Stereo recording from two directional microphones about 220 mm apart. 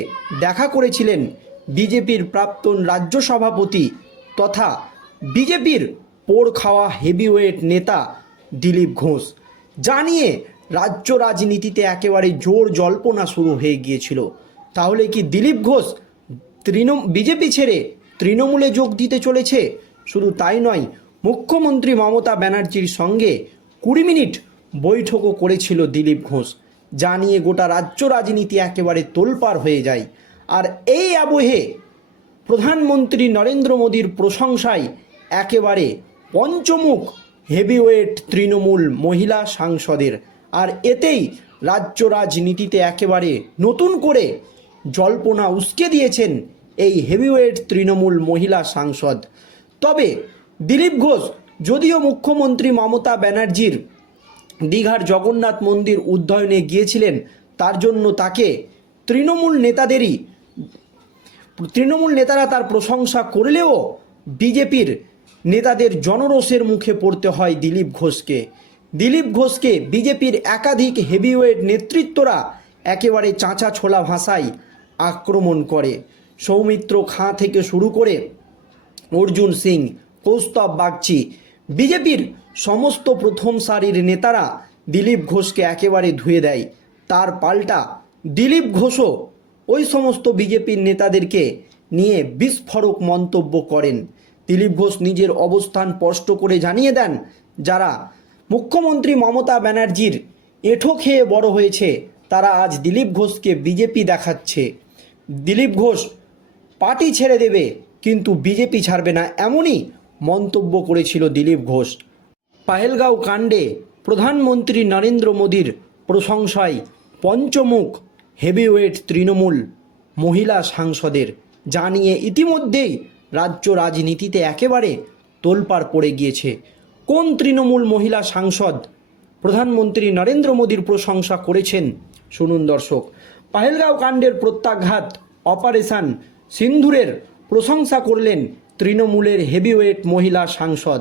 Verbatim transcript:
দেখা করেছিলেন বিজেপির প্রাক্তন রাজ্য সভাপতি তথা বিজেপির পোড় খাওয়া হেভিওয়েট নেতা দিলীপ ঘোষ, যা নিয়ে রাজ্য রাজনীতিতে একেবারে জোর জল্পনা শুরু হয়ে গিয়েছিল। তাহলে কি দিলীপ ঘোষ তৃণমূল বিজেপি ছেড়ে তৃণমূলে যোগ দিতে চলেছে? শুধু তাই নয়, মুখ্যমন্ত্রী মমতা ব্যানার্জির সঙ্গে কুড়ি মিনিট বৈঠকও করেছিল দিলীপ ঘোষ, যা নিয়ে গোটা রাজ্য রাজনীতি একেবারে তোলপাড় হয়ে যায়। আর এই আবহে প্রধানমন্ত্রী নরেন্দ্র মোদীর প্রশংসায় একেবারে পঞ্চমুখ হেভিওয়েট তৃণমূল মহিলা সাংসদের। আর এতেই রাজ্য রাজনীতিতে একেবারে নতুন করে জল্পনা উস্কে দিয়েছেন এই হেভিওয়েট তৃণমূল মহিলা সাংসদ। তবে দিলীপ ঘোষ যদিও মুখ্যমন্ত্রী মমতা ব্যানার্জির দীঘার জগন্নাথ মন্দির উদ্বোধনে গিয়েছিলেন, তার জন্য তাকে তৃণমূল নেতাদেরই তৃণমূল নেতারা তার প্রশংসা করলেও বিজেপির নেতাদের জনরোষের মুখে পড়তে হয় দিলীপ ঘোষকে। দিলীপ ঘোষকে বিজেপির একাধিক হেভিওয়েট নেতৃত্বরা একেবারে চাঁচা ছোলা ভাষায় আক্রমণ করে। সৌমিত্র খাঁ থেকে শুরু করে অর্জুন সিং, কৌস্তব বাগচি, বিজেপির সমস্ত প্রথম সারির নেতারা দিলীপ ঘোষকে একেবারে ধুয়ে দেয়। তার পাল্টা দিলীপ ঘোষও ওই সমস্ত বিজেপির নেতাদেরকে নিয়ে বিস্ফোরক মন্তব্য করেন। দিলীপ ঘোষ নিজের অবস্থান স্পষ্ট করে জানিয়ে দেন, যারা মুখ্যমন্ত্রী মমতা ব্যানার্জির এঁঠো খেয়ে বড় হয়েছে তারা আজ দিলীপ ঘোষকে বিজেপি দেখাচ্ছে। দিলীপ ঘোষ পার্টি ছেড়ে দেবে কিন্তু বিজেপি ছাড়বে না, এমনই মন্তব্য করেছিল দিলীপ ঘোষ। পাহেলগাঁও কাণ্ডে প্রধানমন্ত্রী নরেন্দ্র মোদীর প্রশংসায় পঞ্চমুখ হেভিওয়েট তৃণমূল মহিলা সাংসদের, যা নিয়ে ইতিমধ্যেই রাজ্য রাজনীতিতে একেবারে তোলপাড় পড়ে গিয়েছে। কোন তৃণমূল মহিলা সাংসদ প্রধানমন্ত্রী নরেন্দ্র মোদীর প্রশংসা করেছেন শুনুন দর্শক। পাহেলগাঁও কাণ্ডের প্রত্যাঘাত অপারেশন সিন্দুরের প্রশংসা করলেন তৃণমূলের হেভিওয়েট মহিলা সাংসদ।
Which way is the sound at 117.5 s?
35° right (ahead or behind).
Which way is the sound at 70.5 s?
40° right (ahead or behind).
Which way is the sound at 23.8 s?
40° right (ahead or behind).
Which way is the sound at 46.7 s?
40° right (ahead or behind).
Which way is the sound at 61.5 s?
40° right (ahead or behind).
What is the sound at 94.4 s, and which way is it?
Speech, 40° right (ahead or behind).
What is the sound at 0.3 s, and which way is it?
Speech, 45° right (ahead or behind).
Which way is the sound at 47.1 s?
40° right (ahead or behind).